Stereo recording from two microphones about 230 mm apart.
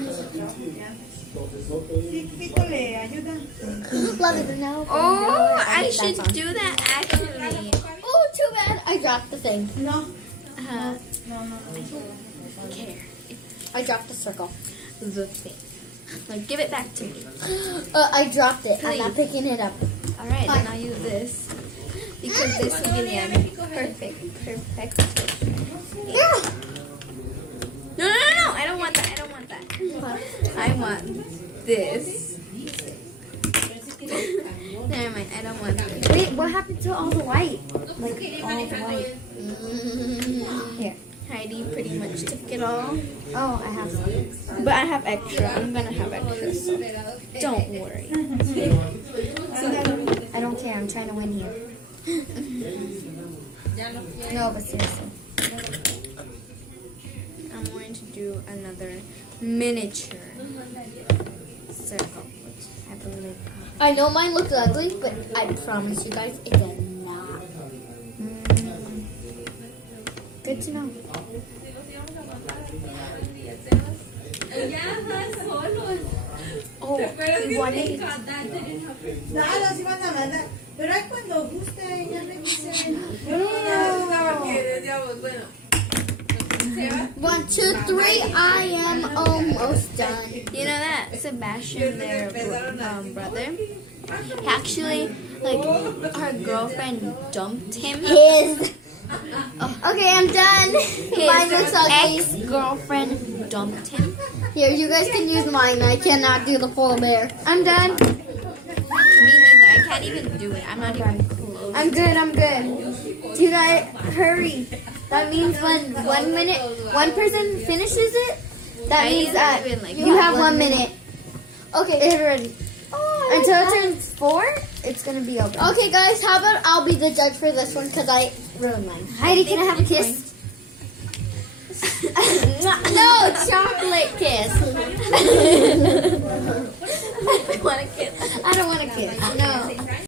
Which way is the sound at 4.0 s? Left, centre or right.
Centre.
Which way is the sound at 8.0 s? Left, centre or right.
Left.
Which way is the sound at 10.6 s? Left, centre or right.
Centre.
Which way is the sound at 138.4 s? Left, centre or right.
Centre.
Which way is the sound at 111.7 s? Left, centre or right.
Centre.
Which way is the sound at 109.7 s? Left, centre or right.
Centre.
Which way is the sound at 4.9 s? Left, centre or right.
Centre.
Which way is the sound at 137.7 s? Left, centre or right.
Centre.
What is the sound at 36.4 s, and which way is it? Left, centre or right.
A woman's voice, centre.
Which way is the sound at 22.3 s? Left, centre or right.
Left.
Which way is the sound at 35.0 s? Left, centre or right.
Centre.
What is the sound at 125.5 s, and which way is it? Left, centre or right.
A woman's voice, centre.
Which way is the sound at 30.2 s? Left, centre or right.
Centre.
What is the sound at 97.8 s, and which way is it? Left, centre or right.
A child's voice, left.